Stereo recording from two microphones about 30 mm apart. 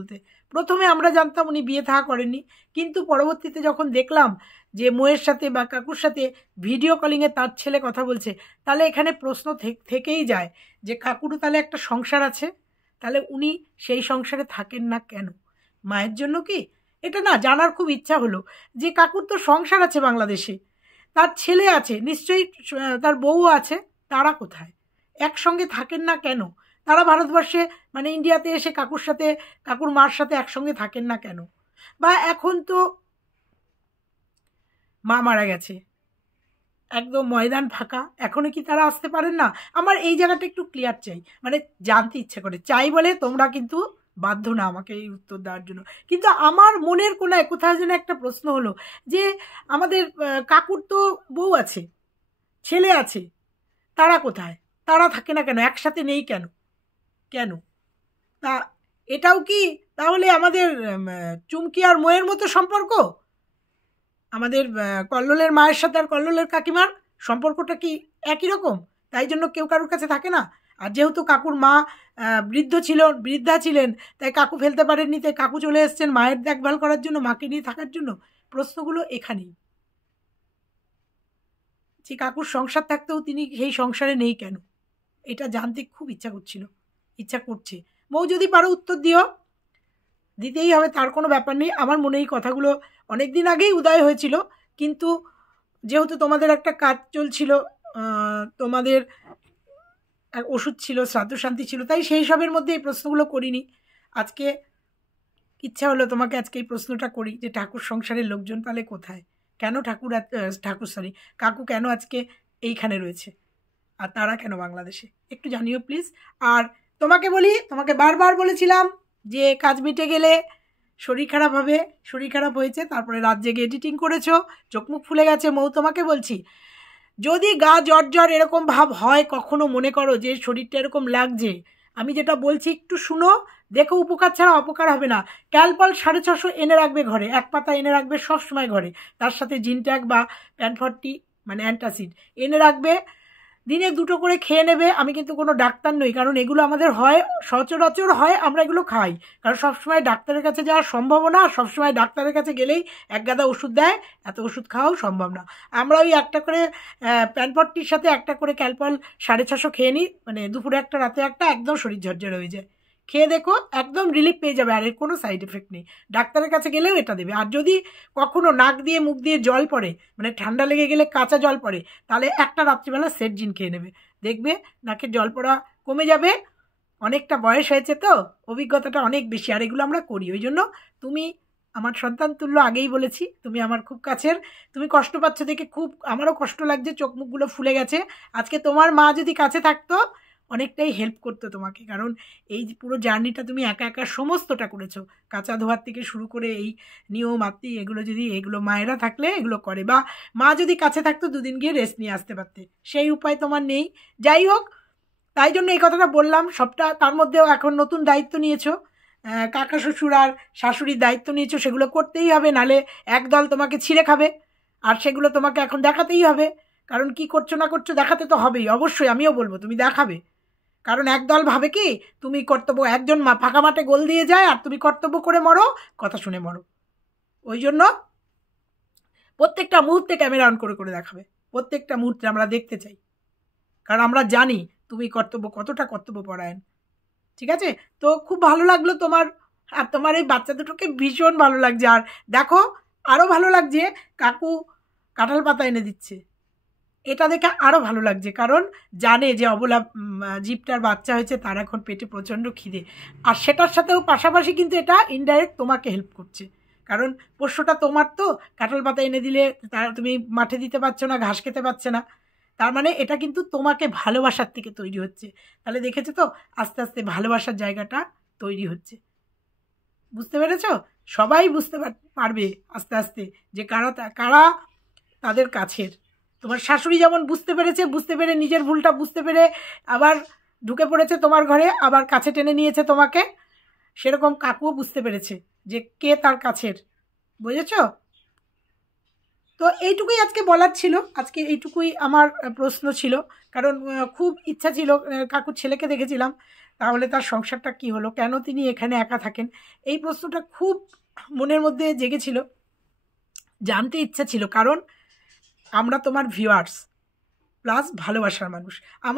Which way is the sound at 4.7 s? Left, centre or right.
Right.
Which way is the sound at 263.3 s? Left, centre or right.
Right.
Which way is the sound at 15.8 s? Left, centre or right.
Right.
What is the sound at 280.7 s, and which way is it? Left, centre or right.
Speech, right.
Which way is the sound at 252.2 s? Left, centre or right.
Right.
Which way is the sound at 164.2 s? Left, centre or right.
Right.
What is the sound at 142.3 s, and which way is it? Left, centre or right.
Speech, right.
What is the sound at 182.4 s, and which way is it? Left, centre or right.
Speech, right.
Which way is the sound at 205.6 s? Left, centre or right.
Right.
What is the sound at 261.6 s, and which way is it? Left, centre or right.
A woman's voice, right.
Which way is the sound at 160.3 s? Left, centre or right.
Right.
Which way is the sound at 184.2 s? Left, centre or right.
Centre.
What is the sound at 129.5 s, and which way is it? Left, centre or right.
Speech, right.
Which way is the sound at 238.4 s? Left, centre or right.
Centre.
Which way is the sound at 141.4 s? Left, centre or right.
Right.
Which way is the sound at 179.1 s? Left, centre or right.
Right.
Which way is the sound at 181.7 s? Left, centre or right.
Right.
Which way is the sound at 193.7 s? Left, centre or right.
Right.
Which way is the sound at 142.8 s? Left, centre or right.
Right.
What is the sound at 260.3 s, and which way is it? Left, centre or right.
A woman's voice, right.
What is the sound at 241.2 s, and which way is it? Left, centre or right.
Speech, right.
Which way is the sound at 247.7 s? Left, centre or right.
Right.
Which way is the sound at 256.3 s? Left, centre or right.
Right.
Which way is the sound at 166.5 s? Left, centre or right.
Right.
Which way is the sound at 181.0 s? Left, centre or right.
Right.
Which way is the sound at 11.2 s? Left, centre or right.
Right.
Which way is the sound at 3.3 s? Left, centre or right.
Right.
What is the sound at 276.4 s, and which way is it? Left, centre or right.
A woman's voice, right.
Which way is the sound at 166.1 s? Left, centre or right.
Right.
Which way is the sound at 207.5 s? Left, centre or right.
Right.